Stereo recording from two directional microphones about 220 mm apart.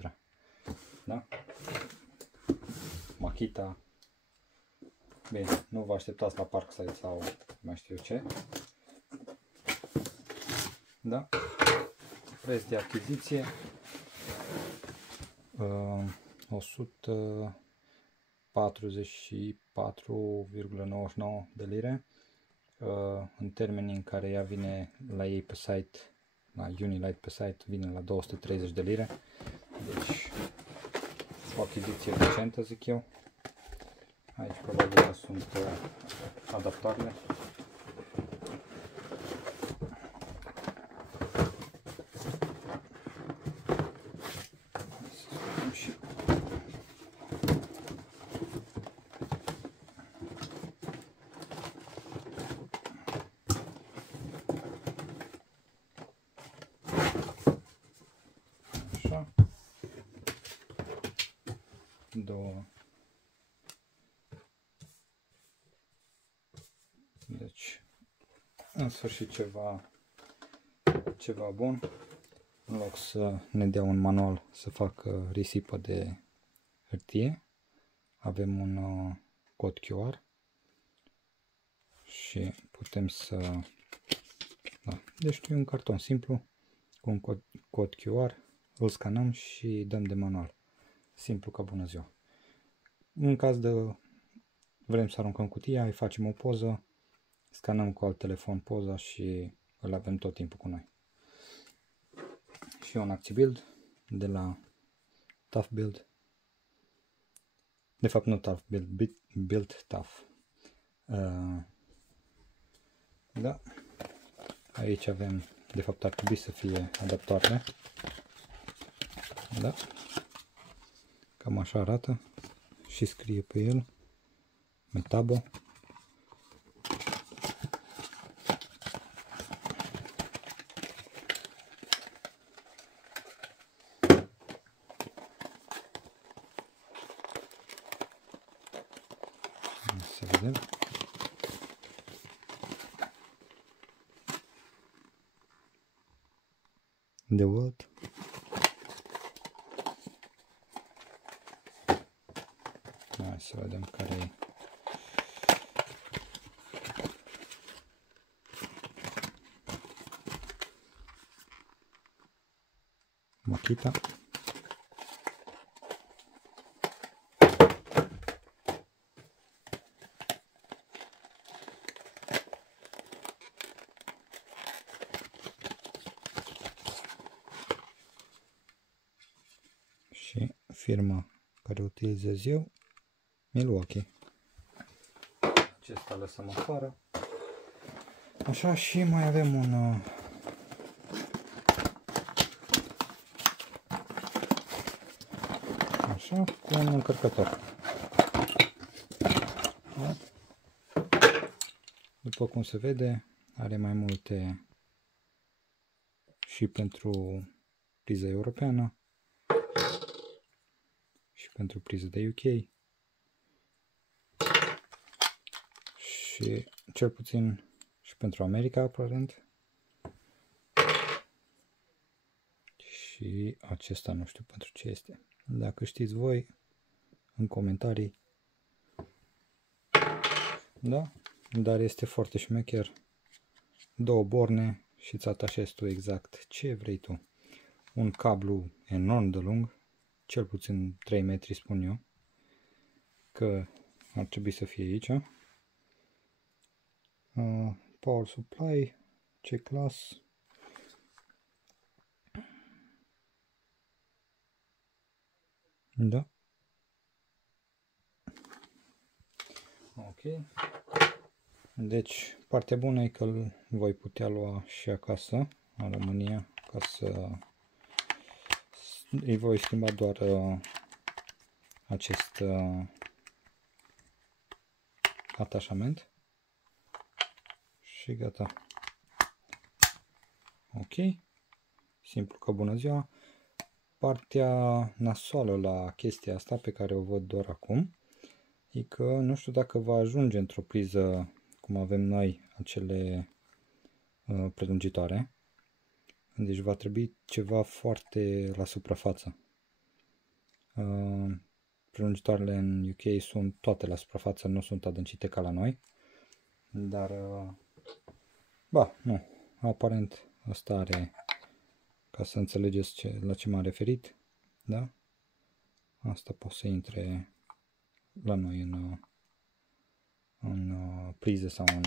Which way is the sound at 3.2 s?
25° right (ahead or behind).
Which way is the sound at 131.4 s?
25° right (ahead or behind).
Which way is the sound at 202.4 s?
25° right (ahead or behind).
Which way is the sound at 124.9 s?
25° right (ahead or behind).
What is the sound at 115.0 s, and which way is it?
Speech, 25° right (ahead or behind).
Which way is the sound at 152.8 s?
20° right (ahead or behind).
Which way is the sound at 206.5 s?
30° right (ahead or behind).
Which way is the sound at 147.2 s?
35° right (ahead or behind).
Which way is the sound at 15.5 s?
20° right (ahead or behind).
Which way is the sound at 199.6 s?
25° right (ahead or behind).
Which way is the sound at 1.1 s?
25° right (ahead or behind).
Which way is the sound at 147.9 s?
15° right (ahead or behind).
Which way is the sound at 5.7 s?
30° right (ahead or behind).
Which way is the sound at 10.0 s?
5° left (ahead or behind).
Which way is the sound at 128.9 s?
40° right (ahead or behind).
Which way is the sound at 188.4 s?
35° right (ahead or behind).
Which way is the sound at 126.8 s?
35° right (ahead or behind).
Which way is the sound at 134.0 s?
5° right (ahead or behind).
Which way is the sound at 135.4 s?
25° right (ahead or behind).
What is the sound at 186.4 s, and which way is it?
Speech, 10° right (ahead or behind).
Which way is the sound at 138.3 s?
25° right (ahead or behind).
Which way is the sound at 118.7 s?
30° right (ahead or behind).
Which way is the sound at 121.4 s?
25° right (ahead or behind).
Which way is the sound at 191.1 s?
15° right (ahead or behind).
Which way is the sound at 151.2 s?
10° right (ahead or behind).